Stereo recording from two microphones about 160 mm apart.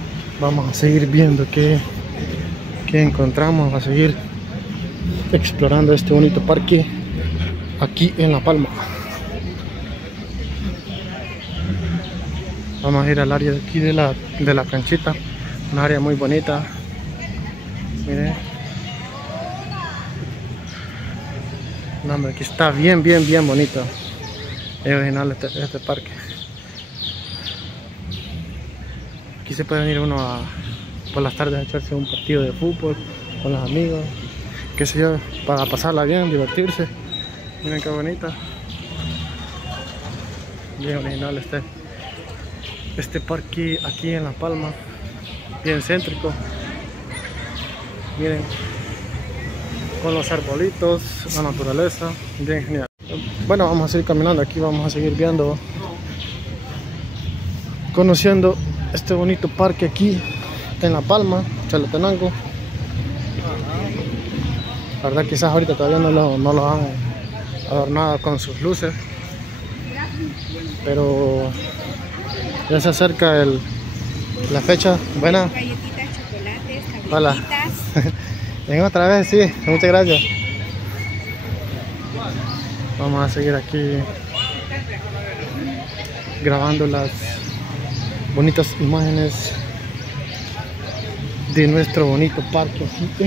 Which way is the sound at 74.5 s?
5° right (ahead or behind).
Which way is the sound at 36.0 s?
40° right (ahead or behind).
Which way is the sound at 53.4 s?
15° right (ahead or behind).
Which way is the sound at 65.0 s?
25° right (ahead or behind).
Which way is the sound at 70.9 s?
30° right (ahead or behind).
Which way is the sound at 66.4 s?
20° right (ahead or behind).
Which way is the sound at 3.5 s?
35° right (ahead or behind).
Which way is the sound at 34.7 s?
20° right (ahead or behind).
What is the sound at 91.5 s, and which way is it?
Speech, 15° right (ahead or behind).